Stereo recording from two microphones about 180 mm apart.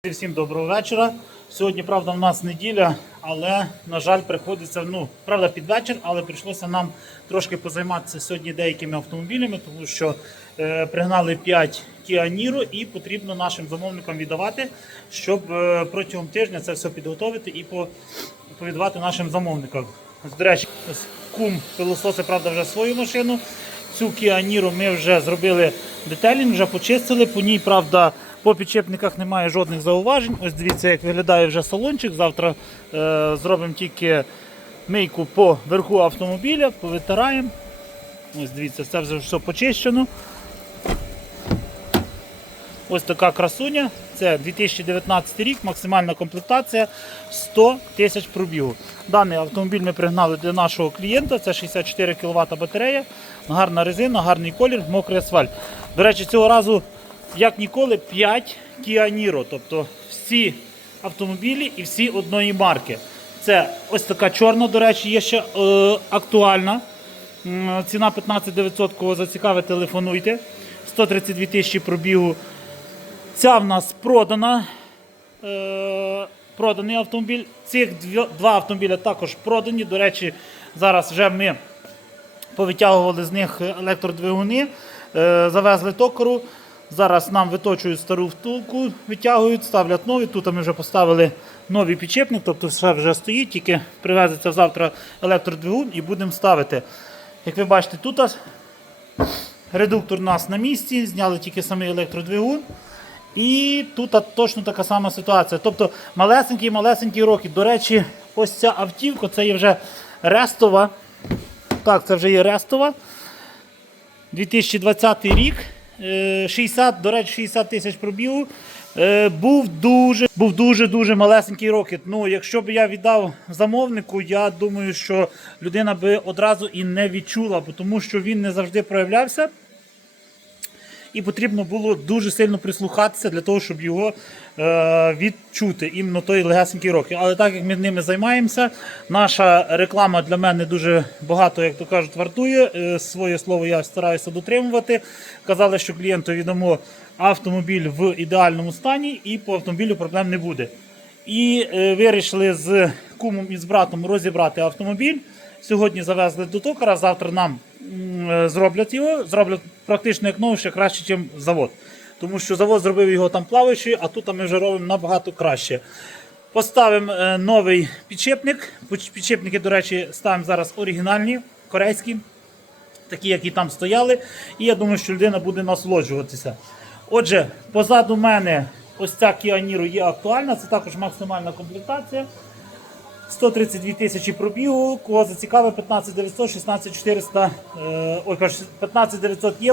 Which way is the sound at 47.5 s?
5° left (ahead or behind).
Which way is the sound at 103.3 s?
15° left (ahead or behind).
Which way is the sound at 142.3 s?
5° left (ahead or behind).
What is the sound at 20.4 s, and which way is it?
Speech, 5° left (ahead or behind).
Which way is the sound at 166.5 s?
Centre (ahead or behind).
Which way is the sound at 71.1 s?
10° left (ahead or behind).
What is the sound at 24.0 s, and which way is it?
Speech, centre (ahead or behind).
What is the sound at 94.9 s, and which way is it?
A man's voice, centre (ahead or behind).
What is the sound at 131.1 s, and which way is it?
Speech, centre (ahead or behind).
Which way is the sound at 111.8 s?
20° left (ahead or behind).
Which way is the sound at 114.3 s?
5° left (ahead or behind).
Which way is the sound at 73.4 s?
15° left (ahead or behind).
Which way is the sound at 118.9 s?
Centre (ahead or behind).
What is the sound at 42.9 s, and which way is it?
Speech, 5° left (ahead or behind).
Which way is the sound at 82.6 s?
Centre (ahead or behind).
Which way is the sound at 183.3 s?
15° right (ahead or behind).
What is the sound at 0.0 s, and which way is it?
Speech, centre (ahead or behind).